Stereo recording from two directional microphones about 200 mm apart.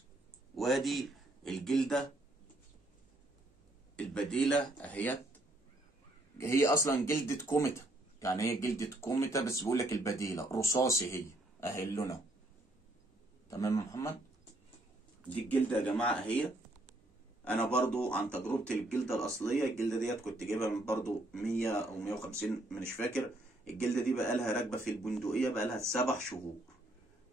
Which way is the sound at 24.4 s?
Centre (ahead or behind).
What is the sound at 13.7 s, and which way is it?
Speech, 15° left (ahead or behind).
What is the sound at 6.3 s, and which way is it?
Speech, 15° left (ahead or behind).